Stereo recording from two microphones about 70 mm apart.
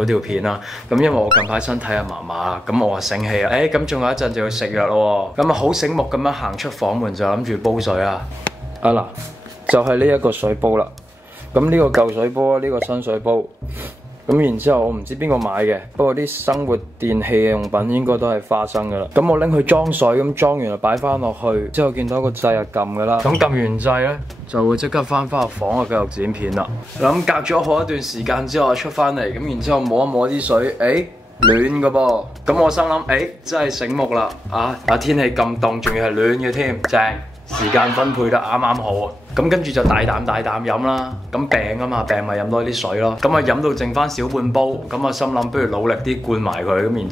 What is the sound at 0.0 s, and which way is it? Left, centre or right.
Speech, centre.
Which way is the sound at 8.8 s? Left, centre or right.
Centre.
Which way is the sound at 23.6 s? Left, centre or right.
Right.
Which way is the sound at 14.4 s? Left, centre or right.
Right.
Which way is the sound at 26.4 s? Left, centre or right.
Centre.